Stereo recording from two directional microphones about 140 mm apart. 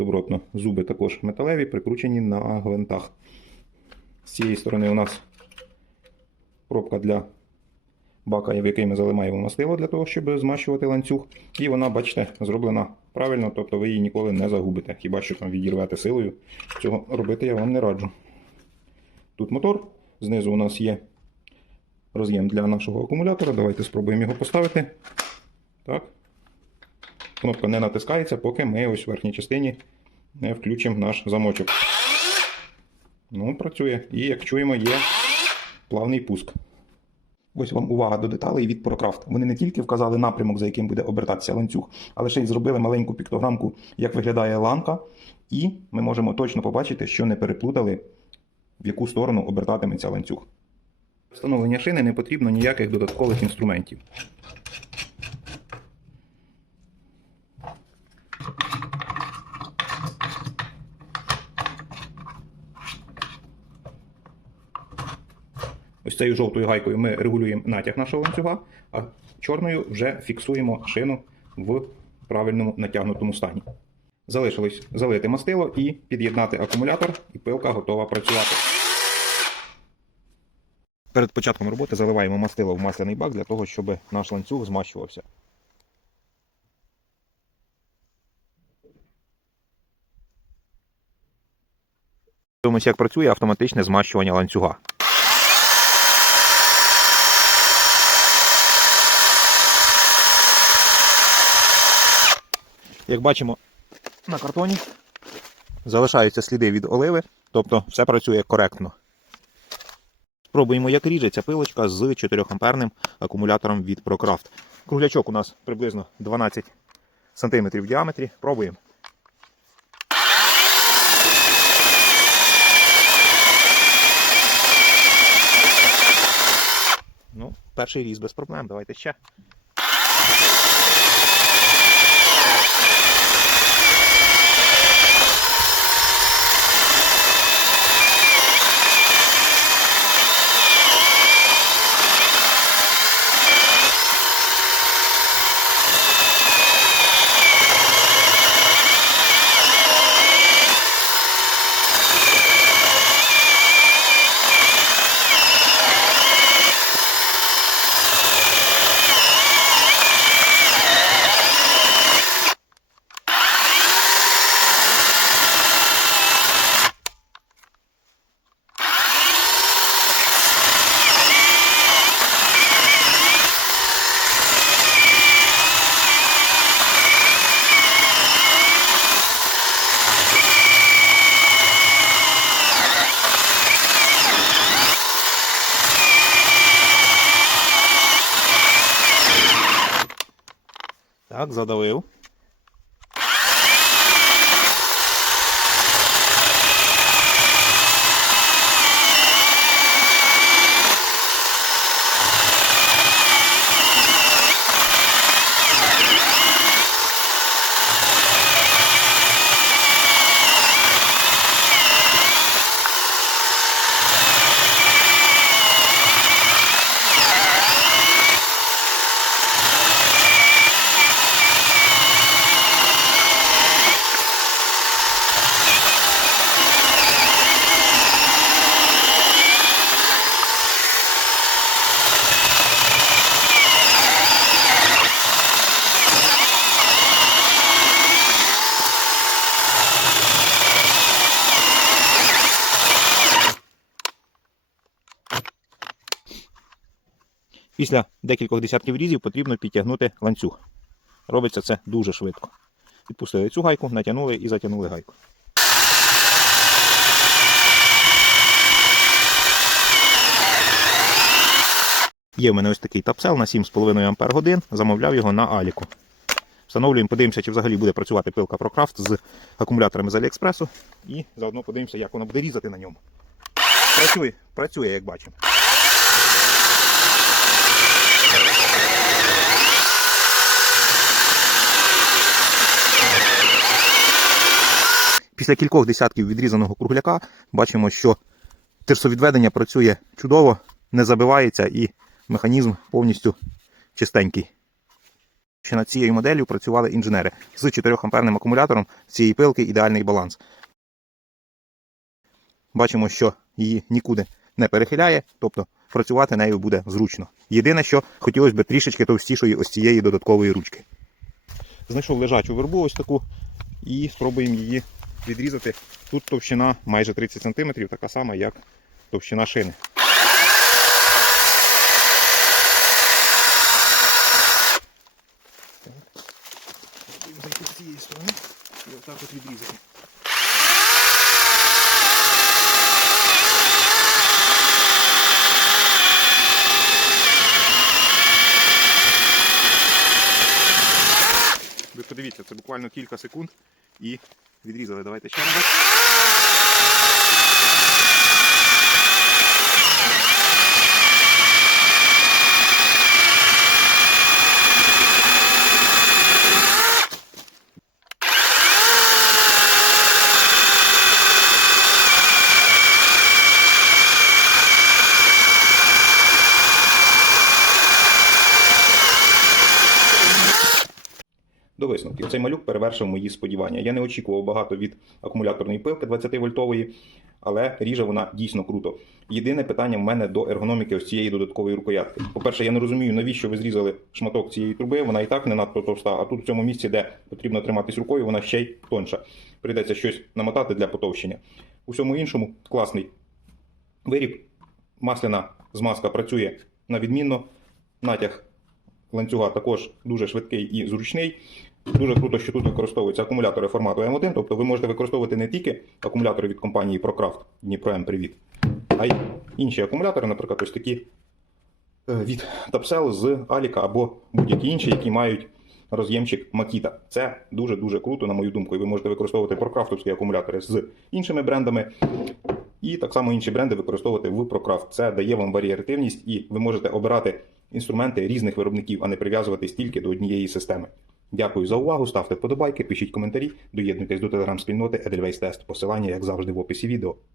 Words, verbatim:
Добротно. Зуби також металеві, прикручені на гвинтах. З цієї сторони у нас пробка для бака, в який ми заливаємо мастило для того, щоб змащувати ланцюг. І вона, бачите, зроблена правильно, тобто ви її ніколи не загубите. Хіба що там відірвете силою. Цього робити я вам не раджу. Тут мотор. Знизу у нас є роз'єм для нашого акумулятора. Давайте спробуємо його поставити. Так. Кнопка не натискається, поки ми ось в верхній частині не включимо наш замочок. Ну, працює. І, як чуємо, є плавний пуск. Ось вам увага до деталей від ProCraft. Вони не тільки вказали напрямок, за яким буде обертатися ланцюг, але ще й зробили маленьку піктограмку, як виглядає ланка. І ми можемо точно побачити, що не переплутали, в яку сторону обертатиметься ланцюг. Для встановлення шини не потрібно ніяких додаткових інструментів. Ось цією жовтою гайкою ми регулюємо натяг нашого ланцюга, а чорною вже фіксуємо шину в правильному натягнутому стані. Залишилось залити мастило і під'єднати акумулятор, і пилка готова працювати. Перед початком роботи заливаємо мастило в масляний бак для того, щоб наш ланцюг змащувався. Дивимося, як працює автоматичне змащування ланцюга. Як бачимо на картоні, залишаються сліди від оливи, тобто все працює коректно. Спробуємо, як ріжеться пилочка з чотирьохамперним акумулятором від ProCraft. Круглячок у нас приблизно дванадцять сантиметрів в діаметрі. Пробуємо. Ну, перший різ без проблем. Давайте ще. Так, задавив. Після декількох десятків різів потрібно підтягнути ланцюг. Робиться це дуже швидко. Відпустили цю гайку, натягнули і затягнули гайку. Є в мене ось такий тапсел на сім з половиною ампер годин, замовляв його на Аліку. Встановлюємо, подивимося, чи взагалі буде працювати пилка ProCraft з акумуляторами з Аліекспресу. І заодно подивимося, як воно буде різати на ньому. Працює, працює, як бачимо. Після кількох десятків відрізаного кругляка бачимо, що тирсовідведення працює чудово, не забивається і механізм повністю чистенький. Ще над цією моделлю працювали інженери. З чотирьохамперним акумулятором цієї пилки ідеальний баланс. Бачимо, що її нікуди не перехиляє, тобто працювати нею буде зручно. Єдине, що хотілося б трішечки товстішої ось цієї додаткової ручки. Знайшов лежачу вербу ось таку і спробуємо її відрізати. Тут товщина майже тридцять сантиметрів, така сама, як товщина шини. Зайти з цієї сторони і отак от відрізати. Ви подивіться, це буквально кілька секунд і відрізали. Давайте ще раз. До висновків. Цей малюк перевершив мої сподівання. Я не очікував багато від акумуляторної пилки двадцятивольтової, але ріже вона дійсно круто. Єдине питання в мене до ергономіки ось цієї додаткової рукоятки. По-перше, я не розумію, навіщо ви зрізали шматок цієї труби, вона і так не надто товста, а тут в цьому місці, де потрібно триматись рукою, вона ще й тонша. Прийдеться щось намотати для потовщення. У всьому іншому класний виріб. Масляна змазка працює на відмінно. Натяг ланцюга також дуже швидкий і зручний. Дуже круто, що тут використовуються акумулятори формату М один, тобто ви можете використовувати не тільки акумулятори від компанії ProCraft, Дніпро-М, привіт, а й інші акумулятори, наприклад, ось такі від Tapsell з Аліка або будь-які інші, які мають роз'ємчик Makita. Це дуже-дуже круто, на мою думку, і ви можете використовувати ProCraftовські акумулятори з іншими брендами, і так само інші бренди використовувати в ProCraft. Це дає вам варіативність, і ви можете обирати інструменти різних виробників, а не прив'язуватись тільки до однієї системи. Дякую за увагу, ставте вподобайки, пишіть коментарі, доєднуйтесь до телеграм-спільноти Edelweiss Test, посилання, як завжди, в описі відео.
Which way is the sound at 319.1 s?
65° left (ahead or behind).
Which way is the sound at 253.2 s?
40° left (ahead or behind).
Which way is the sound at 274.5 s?
25° left (ahead or behind).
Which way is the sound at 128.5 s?
15° left (ahead or behind).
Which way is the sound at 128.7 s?
5° left (ahead or behind).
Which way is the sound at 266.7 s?
35° left (ahead or behind).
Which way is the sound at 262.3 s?
30° left (ahead or behind).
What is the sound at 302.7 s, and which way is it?
Speech, 25° right (ahead or behind).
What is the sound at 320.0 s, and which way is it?
Drill, 5° left (ahead or behind).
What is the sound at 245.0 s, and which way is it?
Keys jangling, centre (ahead or behind).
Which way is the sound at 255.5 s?
Centre (ahead or behind).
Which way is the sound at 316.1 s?
85° left.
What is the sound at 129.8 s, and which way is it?
Power tool, 5° right (ahead or behind).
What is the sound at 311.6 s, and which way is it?
Speech, 55° left (ahead or behind).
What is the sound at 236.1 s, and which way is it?
Vehicle, 5° left (ahead or behind).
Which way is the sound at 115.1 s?
35° left (ahead or behind).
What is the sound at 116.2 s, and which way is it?
Speech, 25° left (ahead or behind).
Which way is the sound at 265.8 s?
10° left (ahead or behind).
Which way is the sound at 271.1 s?
50° left (ahead or behind).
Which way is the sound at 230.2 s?
10° right (ahead or behind).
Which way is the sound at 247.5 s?
45° left (ahead or behind).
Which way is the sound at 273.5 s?
10° left (ahead or behind).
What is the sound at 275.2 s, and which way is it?
Drill, 5° left (ahead or behind).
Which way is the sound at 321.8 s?
5° left (ahead or behind).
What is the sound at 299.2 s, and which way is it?
Speech, 25° right (ahead or behind).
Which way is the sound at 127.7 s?
35° left (ahead or behind).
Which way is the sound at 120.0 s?
5° right (ahead or behind).